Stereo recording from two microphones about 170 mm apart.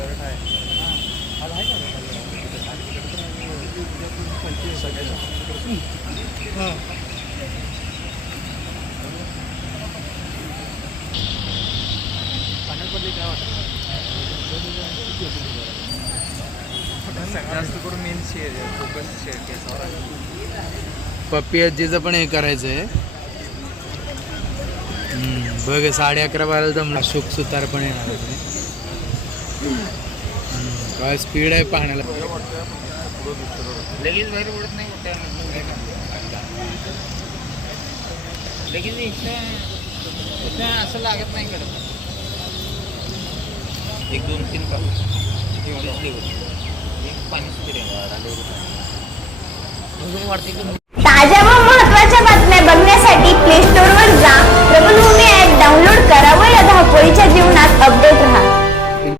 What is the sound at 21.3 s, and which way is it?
Speech, 35° right (ahead or behind).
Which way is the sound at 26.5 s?
25° right (ahead or behind).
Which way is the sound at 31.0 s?
50° right (ahead or behind).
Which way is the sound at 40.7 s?
70° right (ahead or behind).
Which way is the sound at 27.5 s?
45° right (ahead or behind).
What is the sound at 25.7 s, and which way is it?
Speech, 40° right (ahead or behind).